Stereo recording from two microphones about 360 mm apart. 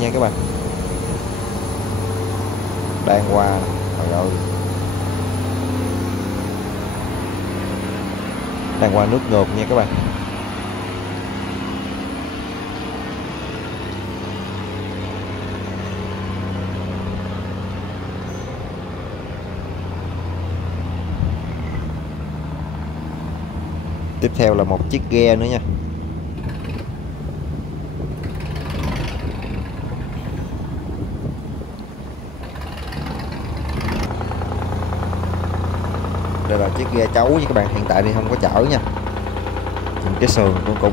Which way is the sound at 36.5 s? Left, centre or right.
Left.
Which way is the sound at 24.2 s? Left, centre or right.
Centre.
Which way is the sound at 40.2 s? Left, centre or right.
Left.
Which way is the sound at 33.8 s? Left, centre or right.
Centre.